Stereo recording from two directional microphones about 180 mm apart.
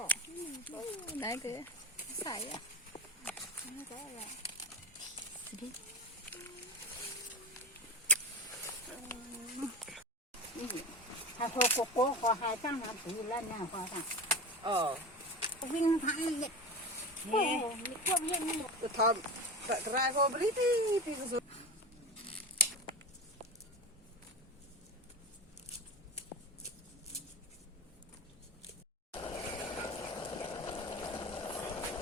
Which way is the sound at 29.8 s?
20° left (ahead or behind).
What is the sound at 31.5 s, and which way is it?
Vehicle, 25° left (ahead or behind).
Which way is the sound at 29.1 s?
30° left (ahead or behind).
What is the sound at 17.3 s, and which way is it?
Speech, 45° left (ahead or behind).